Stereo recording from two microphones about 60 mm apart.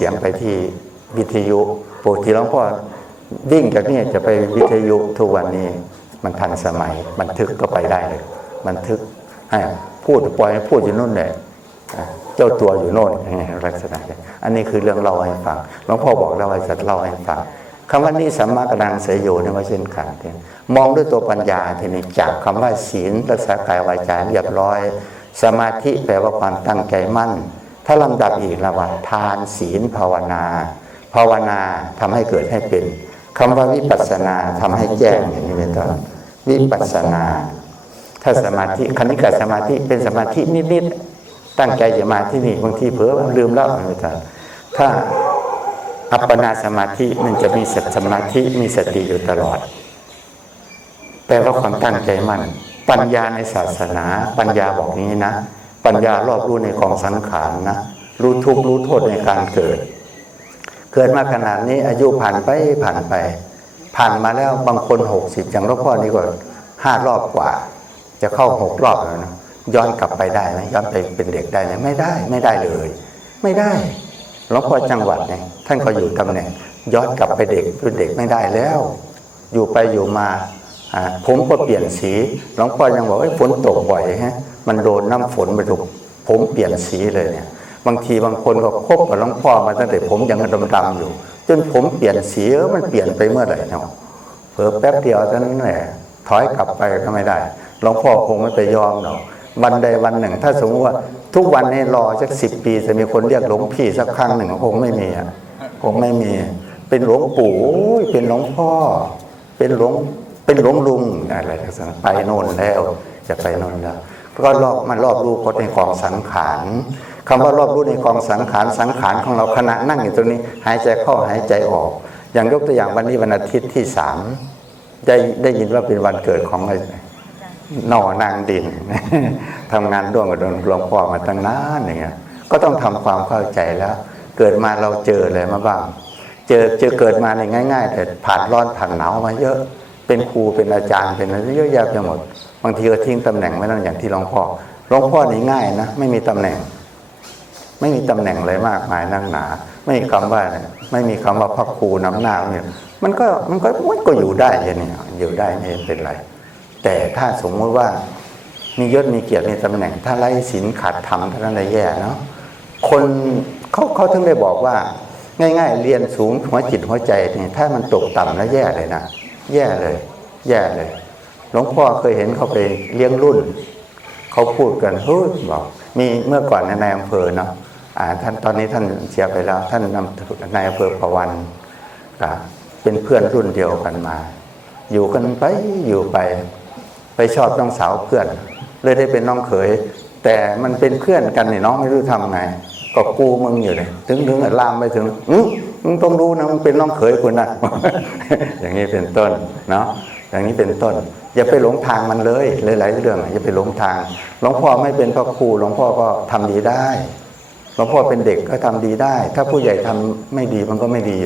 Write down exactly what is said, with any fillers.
เสียงไปที่วิทยุปกติหลวงพ่อวิ่งจากนี่จะไปวิทยุทุกวันนี้มันทันสมัยบันทึกก็ไปได้เลยบันทึกให้พูดปล่อยให้พูดอยู่นู่นเลยเจ้าตัวอยู่โน่นลักษณะอันนี้คือเรื่องเล่าให้ฟังหลวงพ่อบอกเราไว้สัตว์เล่าให้ฟังคำว่านิสัมมากนังเสยโยนี่ว่าเช่นกันมองด้วยตัวปัญญาทีนี้จากคำว่าศีลรักษากายวาจาเรียบร้อยสมาธิแปลว่าความตั้งใจมั่นถ้าลำดับอีกแล้วว่าทานศีลภาวนาภาวนาทำให้เกิดให้เป็นคำว่าวิปัสสนาทำให้แจ้งอย่างนี้เป็นต้นวิปัสสนาถ้าสมาธิคณิกะสมาธิเป็นสมาธินิดๆตั้งใจจะมาที่นี่บางทีเผลอลืมแล้วไม่ทันถ้าอัปปนาสมาธิมันจะมีสมาธิมีสติอยู่ตลอดแปลว่าความตั้งใจมั่นปัญญาในศาสนาปัญญาบอกนี้นะปัญญารอบรู้ในกองสังขารนะรู้ทุกข์รู้โทษในการเกิดเกิดมาขนาดนี้อายุผ่านไปผ่านไปผ่านมาแล้วบางคนหกสิบอย่างหลวงพ่อนี่ก็ห้ารอบกว่าจะเข้าหกรอบแล้วนะย้อนกลับไปได้ไหมย้อนไปเป็นเด็กได้ไหมไม่ได้ไม่ได้เลยไม่ได้หลวงพ่อจังหวัดเนี่ยท่านก็อยู่ตำแหน่งย้อนกลับไปเด็กเป็นเด็กไม่ได้แล้วอยู่ไปอยู่มาผมก็เปลี่ยนสีหลวงพ่อยังบอกว่าฝนตกบ่อยฮะมันโดนน้ำฝนไปถูกผมเปลี่ยนสีเลยเนี่ยบางทีบางคนก็คบกับหลวงพ่อมาตั้งแต่ผมยังดำๆอยู่จนผมเปลี่ยนสีเออมันเปลี่ยนไปเมื่อไหร่เนาะเผลอแป๊บเดียวเท่านั้นแหละถอยกลับไปก็ไม่ได้หลวงพ่อคงไม่ไปยอมหรอกวันใดวันหนึ่งถ้าสมมติว่าทุกวันนี้รอสักสิบปีจะมีคนเรียกหลวงพี่สักครั้งหนึ่งคงไม่มีอ่ะคงไม่มีเป็นหลวงปู่เป็นหลวงพ่อเป็นหลวงเป็นหลวงลุงอะไรต่างๆไปโน่นแล้วจะไปโน่นแล้วก็รอบมันรอบรู้กฎในกองสังขารคำว่ารอบรู้ในกองสังขารสังขารของเราขณะนั่งอยู่ตรงนี้หายใจเข้าหายใจออกอย่างยกตัวอย่างวันนี้วันอาทิตย์ที่สามได้ได้ยินว่าเป็นวันเกิดของอะไรหน่อนางดินทำงานร่วมกับหลวงพ่อมาตั้งนานอย่างเงี้ยก็ต้องทำความเข้าใจแล้วเกิดมาเราเจออะไรมาบ้างเจอเจอเกิดมาในง่ายๆแต่ผ่านร้อนผ่านหนาวมาเยอะเป็นครูเป็นอาจารย์เป็นอะไรเยอะแยะไปหมดบางทีก็ทิ้งตำแหน่งไม่นั่นอย่างที่หลวงพ่อหลวงพ่อนี่ง่ายนะไม่มีตำแหน่งไม่มีตำแหน่งอะไรมากมายนั่งหนาไม่มีคำว่าไม่มีคำว่าพระครูนำหน้าเนี่ยมันก็มันก็มันก็อยู่ได้อย่างนี้อยู่ได้ไม่เป็นไรแต่ถ้าสมมติว่ามียศมีเกียรติมีตำแหน่งถ้าไร้ศีลขาดธรรมเท่านั้นแย่เนาะคนเขาเขาถึงได้บอกว่าง่ายๆเรียนสูงหัวจิตหัวใจเนี่ยถ้ามันตกต่ำแล้วแย่เลยนะแย่เลยแย่เลยหลวงพ่อเคยเห็นเขาไปเลี้ยงรุ่นเขาพูดกันเฮ้ยบอกมีเมื่อก่อนในอำเภอเนาะอ่าท่านตอนนี้ท่านเสียไปแล้วท่านนำนายอำเภอประวันก็เป็นเพื่อนรุ่นเดียวกันมาอยู่กันไปอยู่ไปไปชอบน้องสาวเพื่อนเลยได้เป็นน้องเขยแต่มันเป็นเพื่อนกันนี่น้องไม่รู้ทำไงก็กูมึงอยู่เลยถึงถึงลามไปถึงอืมมึงต้องรู้นะมึงเป็นน้องเขยคุณนะ อย่างนี้เป็นต้นเนาะอย่างนี้เป็นต้นอย่าไปหลงทางมันเลยหลายๆเรื่องอย่าไปหลงทางหลวงพ่อไม่เป็นพระครูหลวงพ่อก็ทำดีได้หลวงพ่อเป็นเด็กก็ทำดีได้ถ้าผู้ใหญ่ทำไม่ดีมันก็ไม่ดี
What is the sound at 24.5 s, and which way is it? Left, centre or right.
Speech, centre.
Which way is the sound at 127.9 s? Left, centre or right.
Centre.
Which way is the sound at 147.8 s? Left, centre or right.
Centre.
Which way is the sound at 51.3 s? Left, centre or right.
Centre.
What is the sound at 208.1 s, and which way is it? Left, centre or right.
A man's voice, centre.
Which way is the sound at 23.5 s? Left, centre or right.
Centre.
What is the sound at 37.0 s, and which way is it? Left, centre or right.
Speech, centre.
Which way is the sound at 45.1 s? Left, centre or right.
Left.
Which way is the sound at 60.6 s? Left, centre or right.
Centre.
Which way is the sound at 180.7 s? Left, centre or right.
Left.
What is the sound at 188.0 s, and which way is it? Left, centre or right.
A man's voice, centre.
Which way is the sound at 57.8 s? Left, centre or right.
Left.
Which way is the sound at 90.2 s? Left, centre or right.
Centre.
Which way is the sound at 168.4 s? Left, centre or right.
Centre.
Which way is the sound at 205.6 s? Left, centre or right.
Left.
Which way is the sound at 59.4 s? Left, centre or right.
Centre.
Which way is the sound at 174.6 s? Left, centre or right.
Centre.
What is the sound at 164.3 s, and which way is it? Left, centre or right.
A man's voice, centre.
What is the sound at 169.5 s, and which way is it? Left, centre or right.
A man's voice, centre.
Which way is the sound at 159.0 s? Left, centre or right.
Centre.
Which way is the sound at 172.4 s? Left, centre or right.
Left.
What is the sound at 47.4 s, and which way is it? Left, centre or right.
Speech, centre.